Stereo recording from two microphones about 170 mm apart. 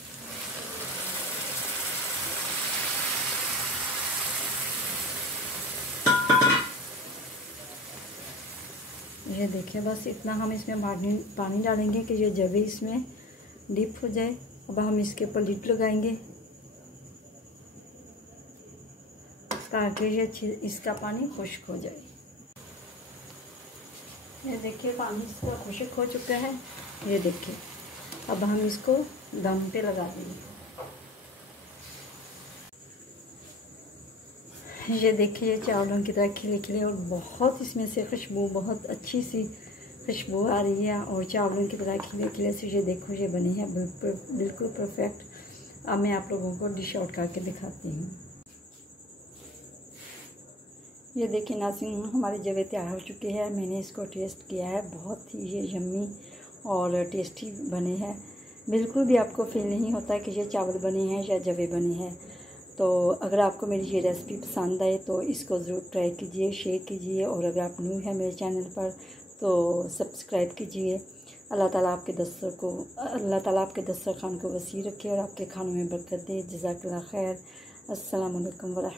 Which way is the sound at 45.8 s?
60° left (ahead or behind).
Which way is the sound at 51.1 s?
Centre (ahead or behind).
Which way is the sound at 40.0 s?
55° left (ahead or behind).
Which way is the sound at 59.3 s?
10° left (ahead or behind).